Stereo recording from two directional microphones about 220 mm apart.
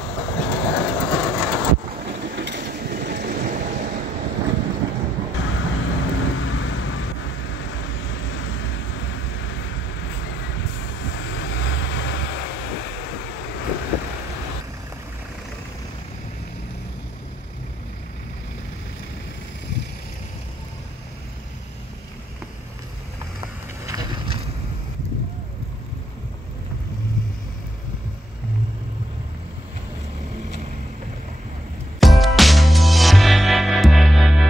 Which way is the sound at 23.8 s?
15° right (ahead or behind).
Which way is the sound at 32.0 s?
Centre (ahead or behind).